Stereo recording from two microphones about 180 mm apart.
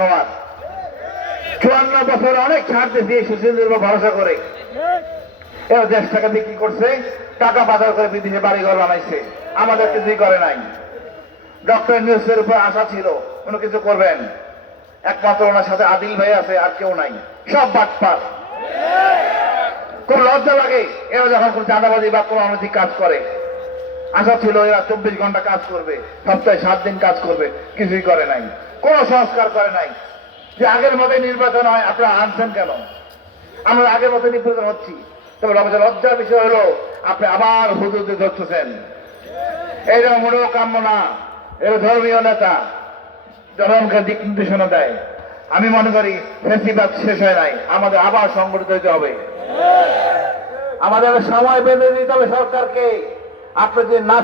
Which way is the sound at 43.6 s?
60° right (ahead or behind).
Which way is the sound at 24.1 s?
60° right (ahead or behind).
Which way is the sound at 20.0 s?
60° right (ahead or behind).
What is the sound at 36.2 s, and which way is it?
A man's voice, 70° right (ahead or behind).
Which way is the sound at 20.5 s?
65° right (ahead or behind).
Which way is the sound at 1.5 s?
50° right (ahead or behind).